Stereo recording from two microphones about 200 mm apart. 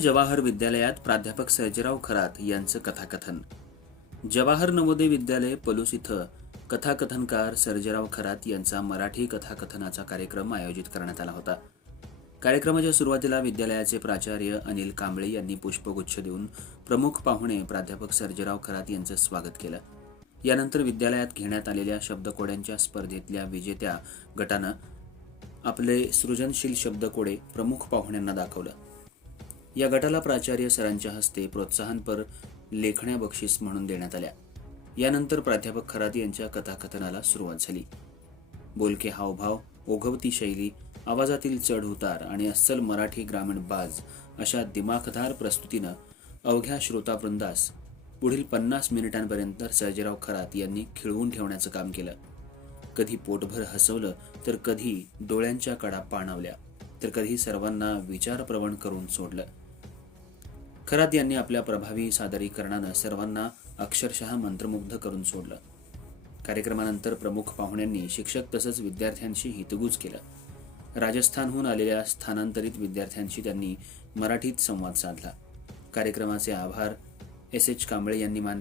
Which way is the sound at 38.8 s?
50° left (ahead or behind).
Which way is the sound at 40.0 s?
50° left (ahead or behind).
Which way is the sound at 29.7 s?
50° left (ahead or behind).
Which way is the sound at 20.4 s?
50° left (ahead or behind).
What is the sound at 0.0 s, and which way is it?
Speech, 50° left (ahead or behind).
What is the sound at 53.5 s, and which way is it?
Speech, 50° left (ahead or behind).